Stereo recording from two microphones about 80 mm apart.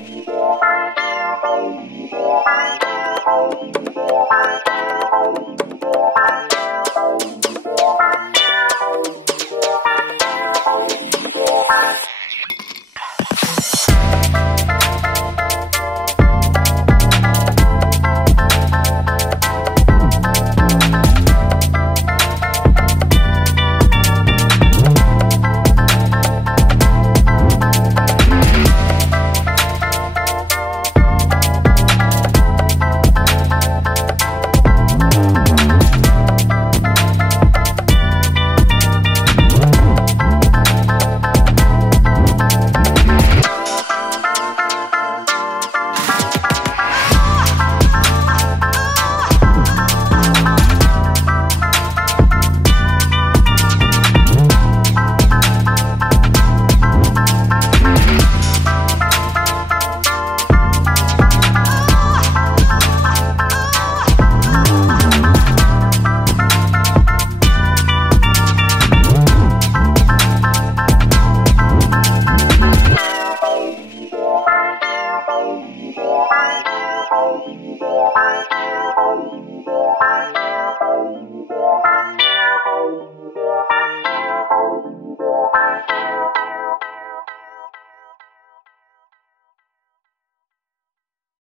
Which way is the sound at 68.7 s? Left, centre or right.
Centre.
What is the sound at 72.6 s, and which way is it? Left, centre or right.
Music, right.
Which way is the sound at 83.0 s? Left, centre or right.
Right.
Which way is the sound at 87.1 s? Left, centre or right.
Right.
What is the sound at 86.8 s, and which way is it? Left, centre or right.
Music, centre.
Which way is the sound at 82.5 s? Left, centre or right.
Right.